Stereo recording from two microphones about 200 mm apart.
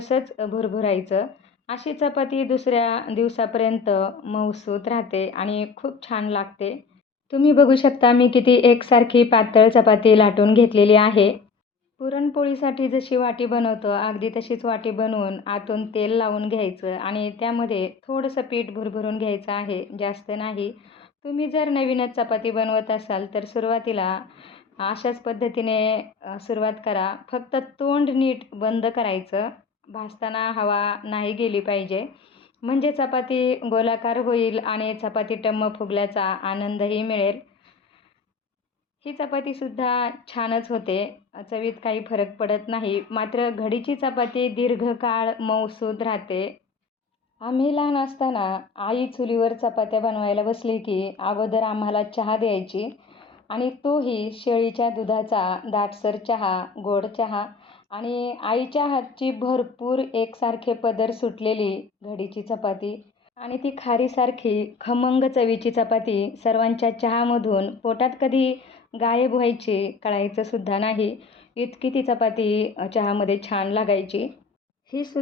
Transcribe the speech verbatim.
असंच भरभरायचं. अशी चपाती दुसऱ्या दिवसापर्यंत मऊसूत राहते आणि खूप छान लागते. तुम्ही बघू शकता मी किती एकसारखी पातळ चपाती लाटून घेतलेली आहे. पुरणपोळीसाठी जशी वाटी बनवतो अगदी तशीच वाटी बनवून आतून तेल लावून घ्यायचं आणि त्यामध्ये थोडंसं पीठ भरभरून घ्यायचं आहे, जास्त नाही. तुम्ही जर नवीनच चपाती बनवत असाल तर सुरुवातीला अशाच पद्धतीने सुरुवात करा. फक्त तोंड नीट बंद करायचं, भाजताना हवा नाही गेली पाहिजे, म्हणजे चपाती गोलाकार होईल आणि चपाती टम्म फुगल्याचा आनंदही मिळेल. ही चपातीसुद्धा छानच होते, चवीत काही फरक पडत नाही. मात्र घडीची चपाती दीर्घकाळ मऊसूत राहते. आम्ही लहान असताना आई चुलीवर चपात्या बनवायला बसली की अगोदर आम्हाला चहा द्यायची आणि तोही शेळीच्या दुधाचा दाटसर चहा, गोड चहा. आणि आईच्या हातची भरपूर एकसारखे पदर सुटलेली घडीची चपाती आणि ती खारीसारखी खमंग चवीची चपाती सर्वांच्या चहामधून पोटात कधी गायब व्हायची कळायचं सुद्धा नाही. इतकी ती चपाती चहामध्ये छान लागायची. ही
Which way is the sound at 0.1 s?
30° left (ahead or behind).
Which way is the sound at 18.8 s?
25° left (ahead or behind).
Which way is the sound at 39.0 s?
30° left (ahead or behind).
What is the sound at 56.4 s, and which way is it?
A woman's voice, 25° left (ahead or behind).